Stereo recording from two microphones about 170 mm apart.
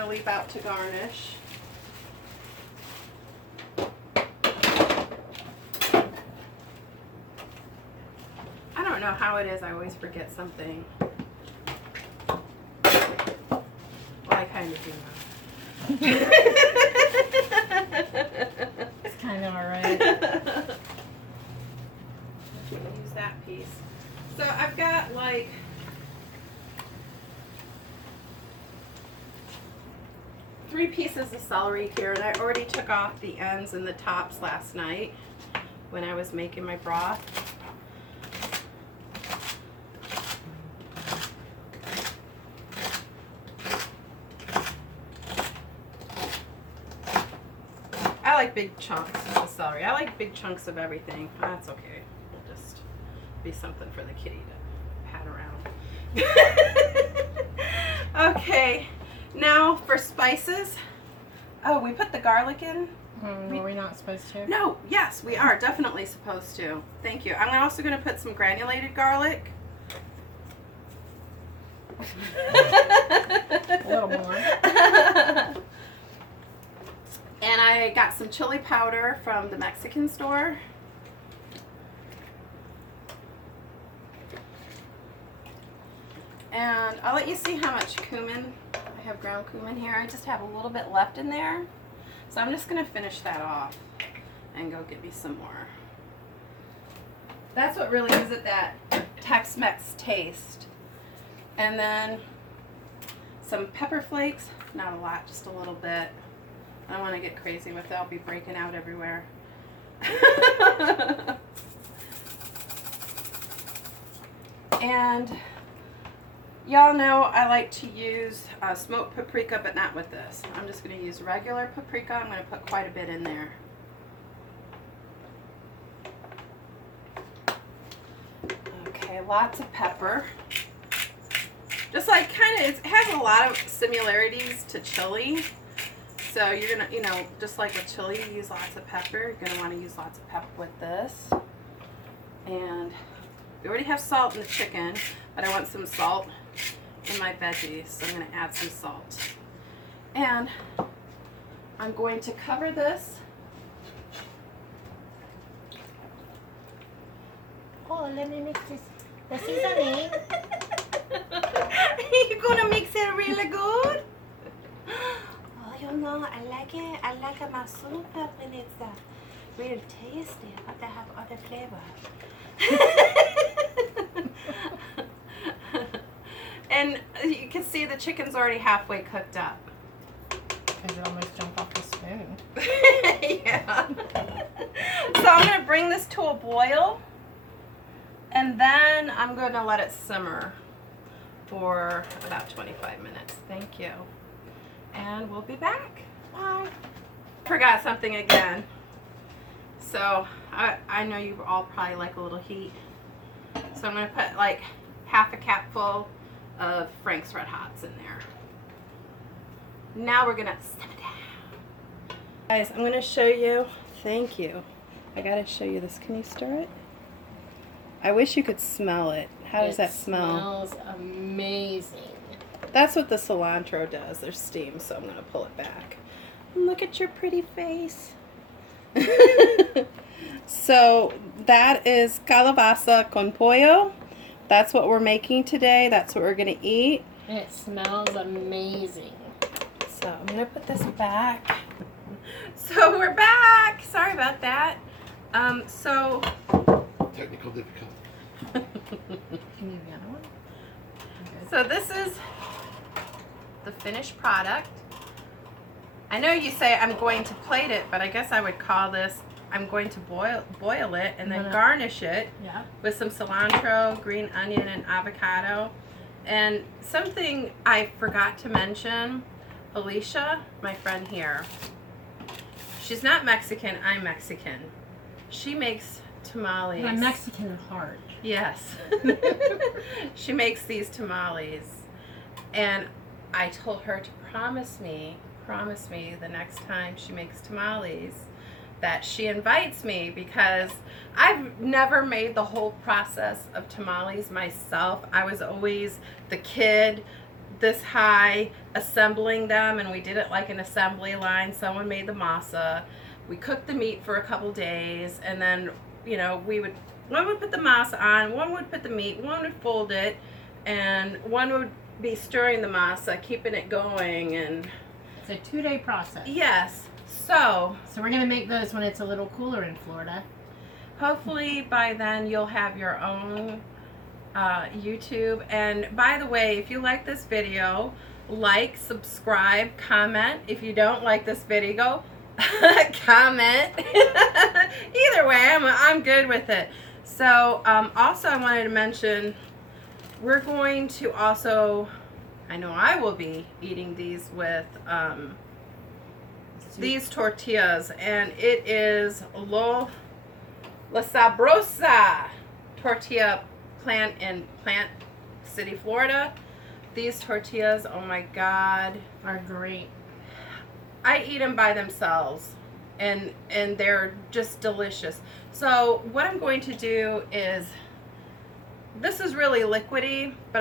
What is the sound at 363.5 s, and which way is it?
Speech, centre (ahead or behind).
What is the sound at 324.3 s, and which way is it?
Speech, centre (ahead or behind).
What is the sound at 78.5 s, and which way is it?
A woman's voice, 20° left (ahead or behind).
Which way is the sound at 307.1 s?
Centre (ahead or behind).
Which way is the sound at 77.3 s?
25° left (ahead or behind).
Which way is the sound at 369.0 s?
Centre (ahead or behind).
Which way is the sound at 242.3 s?
Centre (ahead or behind).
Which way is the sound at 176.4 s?
5° left (ahead or behind).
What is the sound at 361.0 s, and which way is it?
Speech, centre (ahead or behind).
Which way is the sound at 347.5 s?
Centre (ahead or behind).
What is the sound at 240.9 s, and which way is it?
Chopping, 35° left (ahead or behind).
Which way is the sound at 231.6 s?
50° left (ahead or behind).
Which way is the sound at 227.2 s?
55° left (ahead or behind).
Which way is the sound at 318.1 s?
15° right (ahead or behind).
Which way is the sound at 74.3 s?
25° left (ahead or behind).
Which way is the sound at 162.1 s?
5° left (ahead or behind).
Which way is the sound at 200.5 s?
5° left (ahead or behind).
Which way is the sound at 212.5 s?
40° left (ahead or behind).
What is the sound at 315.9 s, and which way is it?
A woman's voice, 15° right (ahead or behind).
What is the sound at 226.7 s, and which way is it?
Speech, 35° left (ahead or behind).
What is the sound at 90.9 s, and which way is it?
A woman's voice, 30° left (ahead or behind).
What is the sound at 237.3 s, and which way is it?
Speech, 30° right (ahead or behind).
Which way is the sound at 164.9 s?
5° left (ahead or behind).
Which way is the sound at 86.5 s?
20° left (ahead or behind).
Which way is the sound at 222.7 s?
45° left (ahead or behind).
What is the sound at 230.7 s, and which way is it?
Speech, 50° left (ahead or behind).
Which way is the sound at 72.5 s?
25° left (ahead or behind).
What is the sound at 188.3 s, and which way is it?
A woman's voice, centre (ahead or behind).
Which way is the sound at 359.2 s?
15° right (ahead or behind).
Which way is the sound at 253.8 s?
5° left (ahead or behind).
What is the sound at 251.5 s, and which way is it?
A woman's voice, centre (ahead or behind).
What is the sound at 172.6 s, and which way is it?
Laughter, centre (ahead or behind).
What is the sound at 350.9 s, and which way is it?
Speech, centre (ahead or behind).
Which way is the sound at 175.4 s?
5° left (ahead or behind).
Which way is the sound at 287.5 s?
Centre (ahead or behind).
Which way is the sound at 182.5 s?
Centre (ahead or behind).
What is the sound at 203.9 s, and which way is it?
A woman's voice, 5° left (ahead or behind).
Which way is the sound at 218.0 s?
50° left (ahead or behind).